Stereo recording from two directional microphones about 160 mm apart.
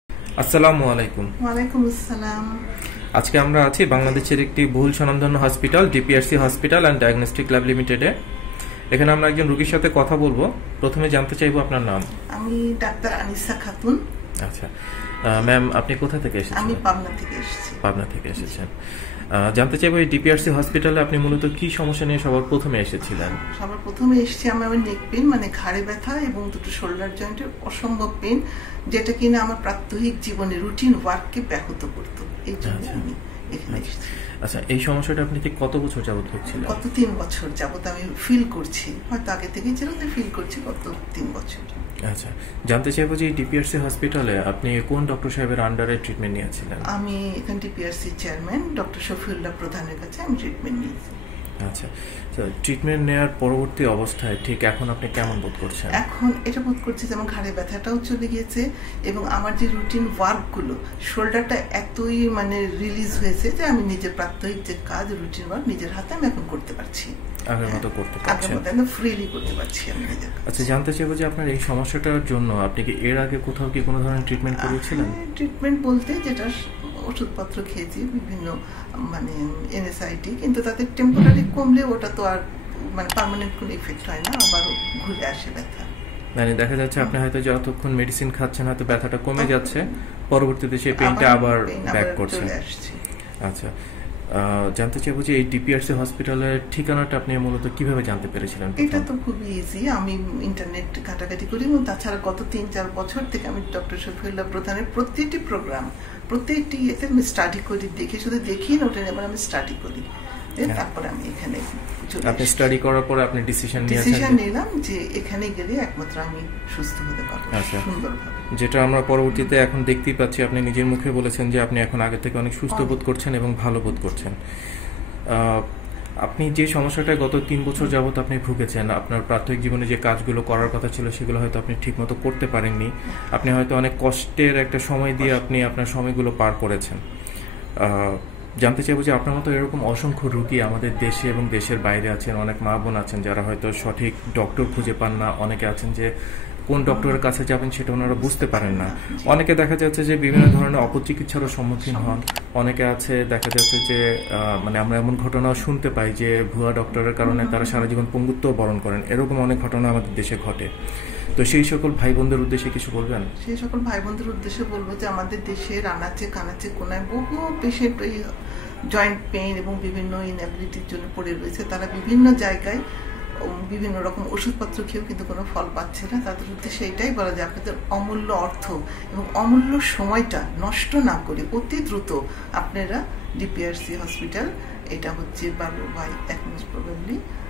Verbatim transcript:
আসসালামু আলাইকুম। ওয়ালাইকুম আসসালাম। আজকে আমরা আছি বাংলাদেশের একটি বহুল স্বনামধন্য hospital DPRC hospital and diagnostic lab লিমিটেডে। এখানে আমরা একজন রোগীর সাথে কথা বলবো। প্রথমে জানতে চাইবো আপনার নাম। আমি ডাক্তার আনিসা খাতুন। আচ্ছা ম্যাম, আপনি কোথা থেকে এসেছেন? আমি পাবনা থেকে এসেছি। পাবনা থেকে এসেছেন। জানতে চাইবো এই ডিপিআরসি হসপিটালে আপনি মূলত কি সমস্যা নিয়ে সবার প্রথমে এসেছিলেন? সবার প্রথমে এসেছি আমি আমার নেক পেন, মানে ঘাড়ে ব্যথা এবং দুটো শোল্ডার জয়েন্টের অসম্ভব পেন, যেটা কিনা আমার প্রাত্যহিক জীবনে রুটিন ওয়ার্ককে ব্যাহত করত। এই জন্য আমি এখানে এসেছি। আচ্ছা, এই সমস্যাটা আপনি ঠিক কত বছর যাবত ভুগছিলেন? গত তিন বছর যাবত আমি ফিল করছি, হয়তো আগে থেকেই ছিল, ফিল করছি গত তিন বছর। আচ্ছা, জানতে চাইবো যে ডিপিআরসি হসপিটালে আপনি কোন ডক্টর সাহেবের আন্ডারে ট্রিটমেন্ট নিয়েছিলেন? আমি এখানে ডিপিআরসি চেয়ারম্যান ডক্টর শফিউল্লাহ প্রধানের কাছে আমি ট্রিটমেন্ট নিয়েছি। আচ্ছা, তো ট্রিটমেন্ট নেওয়ার পরবর্তী অবস্থায় ঠিক এখন আপনি কেমন বোধ করছেন? এখন এটা বোধ করছি যে আমার ঘাড়ে ব্যথাটাও চলে গিয়েছে এবং আমার যে রুটিন ওয়ার্কগুলো, শোল্ডারটা এতই মানে রিলিজ হয়েছে যে আমি নিজের প্রাত্যহিক যে কাজ, রুটিন ওয়ার্ক নিজের হাতে আমি এখন করতে পারছি, আগের মতো করতে পারছি, আগের মতো একদম ফ্রিলি করতে পারছি আমি নিজের। আচ্ছা, জানতে চাইবো যে আপনার এই সমস্যাটার জন্য আপনি কি এর আগে কোথাও কি কোনো ধরনের ট্রিটমেন্ট করেছিলেন? ট্রিটমেন্ট বলতে যেটা ওষুধপত্র খেয়েছি বিভিন্ন মানে এনএসআইটি, কিন্তু তাতে টেম্পোরারি কমলে ওটা তো আর মানে পার্মানেন্ট কোনো ইফেক্ট হয় না, আবার ঘুরে আসে ব্যথা। মানে দেখা যাচ্ছে আপনি হয়তো যতক্ষণ মেডিসিন খাচ্ছেন হয়তো ব্যথাটা কমে যাচ্ছে, পরবর্তীতে সেই পেইনটা আবার ব্যাক করছে। আচ্ছা, জানতে চাইবো যে এই ডিপিআরসি হসপিটালের ঠিকানাটা আপনি মূলত কিভাবে জানতে পেরেছিলেন? এটা তো খুবই ইজি, আমি ইন্টারনেট ঘাটাঘাটি করি এবং তাছাড়া গত তিন চার বছর থেকে আমি ডক্টর শফিউল্লাহ প্রধানের প্রত্যেকটি প্রোগ্রাম, প্রত্যেকটি ইয়েতে আমি স্টাডি করি, দেখে শুধু দেখি না, ওটা এবার আমি স্টাডি করি, তারপরে আমি এখানে আপনি স্টাডি করার পরে আপনি ডিসিশন নিয়েছেন? ডিসিশন নিলাম যে এখানে গেলে একমাত্র আমি সুস্থ হতে পারবো সুন্দরভাবে, যেটা আমরা পরবর্তীতে এখন দেখতেই পাচ্ছি। আপনি নিজের মুখে বলেছেন যে আপনি এখন আগে থেকে অনেক সুস্থ বোধ করছেন এবং ভালো বোধ করছেন। আপনি যে সমস্যাটা গত তিন বছর যাবত আপনি ভুগেছেন, আপনার প্রাথমিক জীবনে যে কাজগুলো করার কথা ছিল সেগুলো হয়তো আপনি ঠিক মতো করতে পারেননি, আপনি হয়তো অনেক কষ্টের একটা সময় দিয়ে আপনি আপনার সময়গুলো পার করেছেন। জানতে চাইবো যে আপনার মতো এরকম অসংখ্য রোগী আমাদের দেশে এবং দেশের বাইরে আছেন, অনেক মা বোন আছেন যারা হয়তো সঠিক ডক্টর খুঁজে পান না, অনেকে আছেন যে কোন ডক্টরের কাছে যাবেন সেটা ওনারা বুঝতে পারেন না, অনেকে দেখা যাচ্ছে যে বিভিন্ন ধরনের অপচিকিৎসারও সম্মুখীন হন, অনেকে আছে দেখা যাচ্ছে যে মানে আমরা এমন ঘটনাও শুনতে পাই যে ভুয়া ডক্টরের কারণে তারা সারা জীবন পঙ্গুত্ব বরণ করেন, এরকম অনেক ঘটনা আমাদের দেশে ঘটে। তো সেই সকল ভাই বোনদের উদ্দেশ্যে কিছু বলবেন? সেই সকল ভাই বোনদের উদ্দেশ্যে বলবো যে আমাদের দেশের আনাচে কানাচে কোনায় বহু পেশেন্ট ওই জয়েন্ট পেইন এবং বিভিন্ন ইনএবিলিটির জন্য পড়ে রয়েছে, তারা বিভিন্ন জায়গায় বিভিন্ন রকম ওষুধপত্র খেয়েও কিন্তু কোনো ফল পাচ্ছে না। তাদের উদ্দেশ্যে এটাই বলা যায় আপনাদের অমূল্য অর্থ এবং অমূল্য সময়টা নষ্ট না করে অতি দ্রুত আপনারা ডিপিআরসি হসপিটাল, এটা হচ্ছে বালুরবাই এক মোস্ট প্রবাবলি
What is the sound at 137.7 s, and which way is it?
Speech, 40° left (ahead or behind).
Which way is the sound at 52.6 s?
35° left (ahead or behind).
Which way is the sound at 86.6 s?
40° left (ahead or behind).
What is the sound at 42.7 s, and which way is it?
Speech, 40° left (ahead or behind).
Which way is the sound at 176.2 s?
5° right (ahead or behind).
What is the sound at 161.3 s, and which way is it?
Speech, 40° left (ahead or behind).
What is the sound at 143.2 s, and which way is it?
Speech, 40° left (ahead or behind).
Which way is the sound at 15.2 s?
45° left (ahead or behind).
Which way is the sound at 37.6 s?
5° right (ahead or behind).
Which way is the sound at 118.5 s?
40° left (ahead or behind).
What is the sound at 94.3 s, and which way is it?
Speech, 40° left (ahead or behind).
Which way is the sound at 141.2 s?
35° left (ahead or behind).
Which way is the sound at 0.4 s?
50° left (ahead or behind).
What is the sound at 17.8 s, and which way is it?
Speech, 45° left (ahead or behind).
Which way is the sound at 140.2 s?
35° left (ahead or behind).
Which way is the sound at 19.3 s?
45° left (ahead or behind).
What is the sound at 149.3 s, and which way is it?
Speech, 45° left (ahead or behind).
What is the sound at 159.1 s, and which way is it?
Speech, 40° left (ahead or behind).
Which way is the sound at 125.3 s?
40° left (ahead or behind).